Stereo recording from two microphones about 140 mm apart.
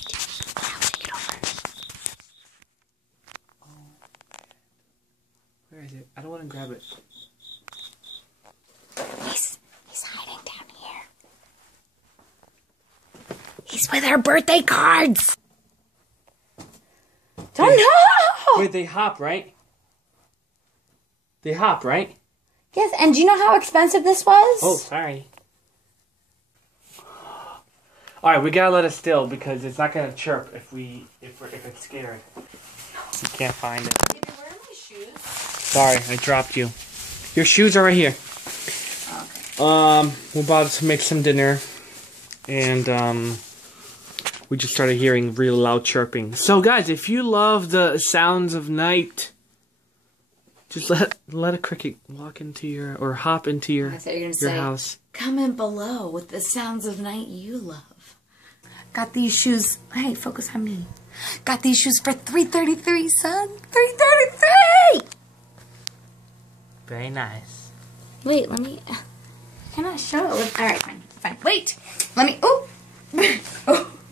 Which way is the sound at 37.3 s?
20° left (ahead or behind).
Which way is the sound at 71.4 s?
15° left (ahead or behind).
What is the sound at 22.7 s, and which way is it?
Speech, 20° right (ahead or behind).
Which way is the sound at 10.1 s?
35° left (ahead or behind).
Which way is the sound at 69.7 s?
15° left (ahead or behind).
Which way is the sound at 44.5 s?
10° left (ahead or behind).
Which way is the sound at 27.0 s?
15° left (ahead or behind).